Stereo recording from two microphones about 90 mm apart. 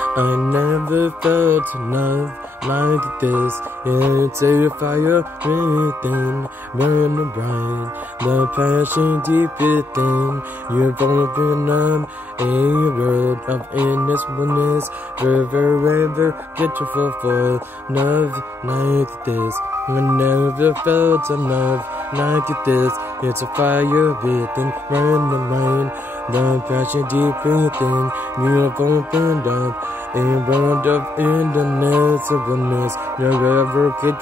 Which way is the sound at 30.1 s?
30° right (ahead or behind).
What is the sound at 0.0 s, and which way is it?
Music, 20° right (ahead or behind).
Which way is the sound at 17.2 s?
25° right (ahead or behind).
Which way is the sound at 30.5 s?
20° right (ahead or behind).